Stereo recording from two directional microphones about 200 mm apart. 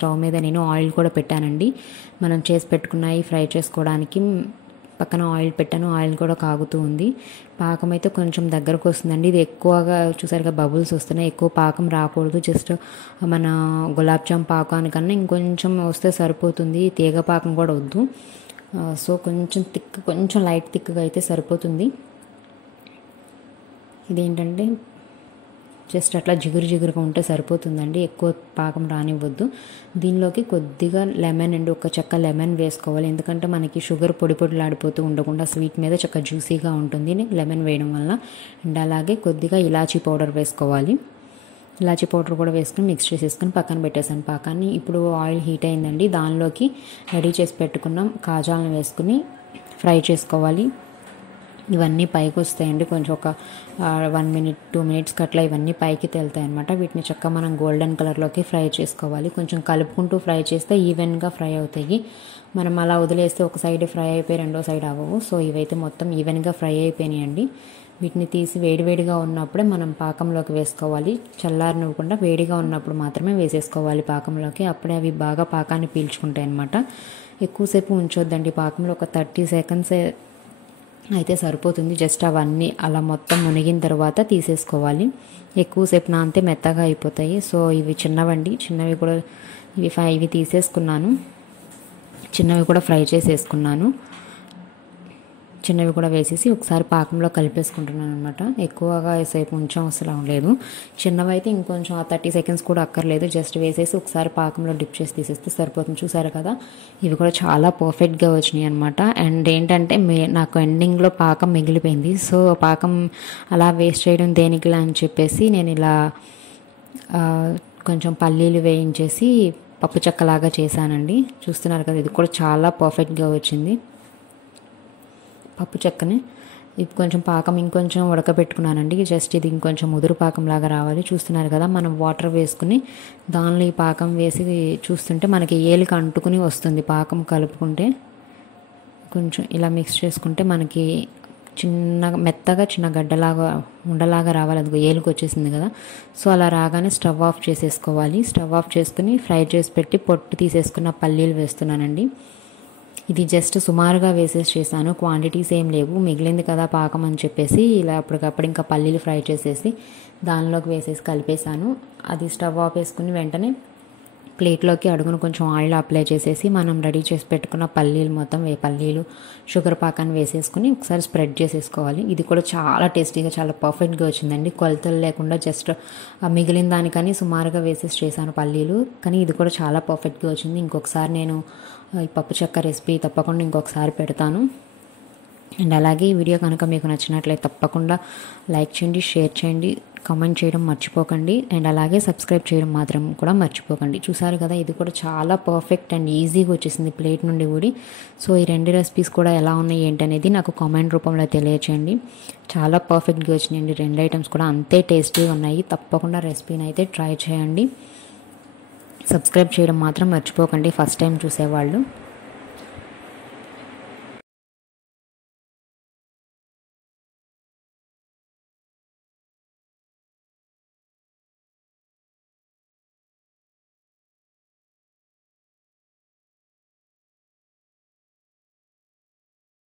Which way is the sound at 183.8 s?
35° left (ahead or behind).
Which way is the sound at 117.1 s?
45° left (ahead or behind).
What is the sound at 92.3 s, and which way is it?
Speech, 45° left (ahead or behind).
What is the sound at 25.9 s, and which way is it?
Speech, 35° left (ahead or behind).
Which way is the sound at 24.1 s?
35° left (ahead or behind).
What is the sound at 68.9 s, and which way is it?
A woman's voice, 30° left (ahead or behind).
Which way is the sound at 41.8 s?
40° left (ahead or behind).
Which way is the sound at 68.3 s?
30° left (ahead or behind).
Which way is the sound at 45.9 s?
35° left (ahead or behind).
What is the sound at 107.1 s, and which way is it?
Speech, 45° left (ahead or behind).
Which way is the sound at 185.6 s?
40° left (ahead or behind).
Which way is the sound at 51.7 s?
35° left (ahead or behind).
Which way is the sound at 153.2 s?
40° left (ahead or behind).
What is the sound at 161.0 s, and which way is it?
Speech, 30° left (ahead or behind).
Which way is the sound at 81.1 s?
35° left (ahead or behind).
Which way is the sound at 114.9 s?
40° left (ahead or behind).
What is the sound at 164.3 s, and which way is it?
A woman's voice, 40° left (ahead or behind).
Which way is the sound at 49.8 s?
40° left (ahead or behind).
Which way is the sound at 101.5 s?
25° left (ahead or behind).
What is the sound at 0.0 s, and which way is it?
Speech, 45° left (ahead or behind).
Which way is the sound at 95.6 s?
40° left (ahead or behind).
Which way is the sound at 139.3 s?
45° left (ahead or behind).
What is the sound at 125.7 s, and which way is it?
A woman's voice, 35° left (ahead or behind).